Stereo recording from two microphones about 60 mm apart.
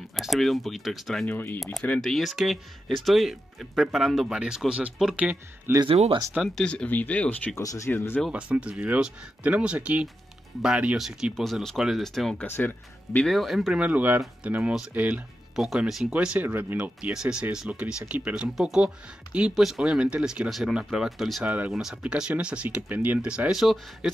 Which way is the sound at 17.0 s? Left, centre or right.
Centre.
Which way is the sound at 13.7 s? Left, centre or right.
Right.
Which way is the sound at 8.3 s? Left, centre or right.
Right.